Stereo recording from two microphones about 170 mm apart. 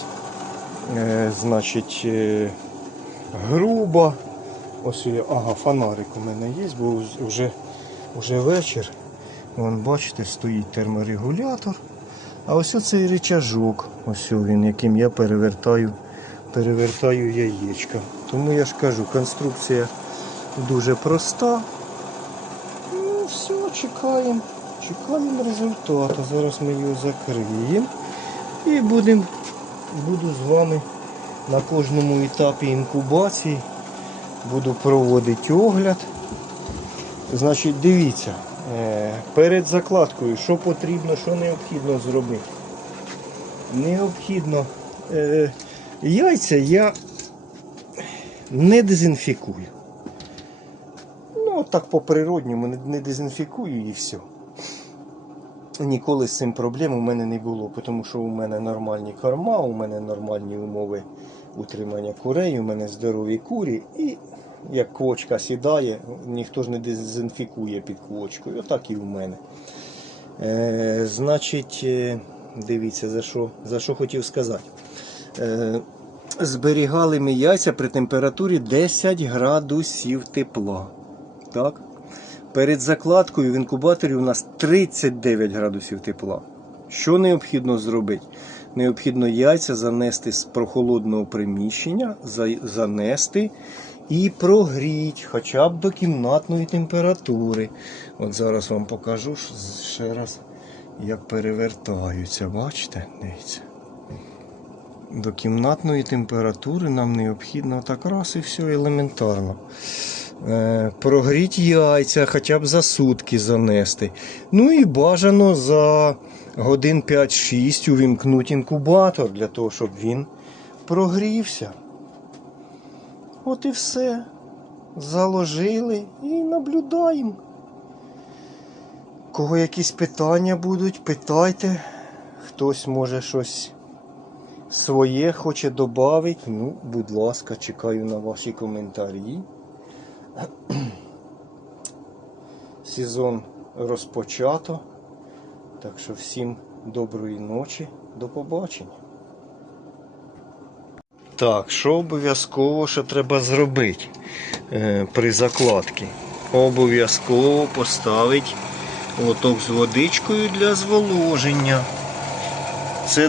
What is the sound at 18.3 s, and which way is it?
Speech, 25° right (ahead or behind).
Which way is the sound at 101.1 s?
80° left.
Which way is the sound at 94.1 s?
20° left (ahead or behind).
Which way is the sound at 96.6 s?
35° left (ahead or behind).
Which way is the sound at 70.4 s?
30° right (ahead or behind).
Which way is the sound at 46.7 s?
50° right (ahead or behind).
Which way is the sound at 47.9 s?
45° right (ahead or behind).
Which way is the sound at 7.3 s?
40° right (ahead or behind).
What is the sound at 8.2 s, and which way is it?
Speech, 30° right (ahead or behind).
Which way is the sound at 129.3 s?
Centre (ahead or behind).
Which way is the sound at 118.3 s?
10° left (ahead or behind).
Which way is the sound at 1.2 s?
10° left (ahead or behind).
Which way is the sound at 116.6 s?
55° left (ahead or behind).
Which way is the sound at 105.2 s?
90° left.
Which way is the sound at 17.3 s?
55° right (ahead or behind).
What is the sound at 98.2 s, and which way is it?
Speech, 80° left.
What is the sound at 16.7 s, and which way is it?
Speech, 40° right (ahead or behind).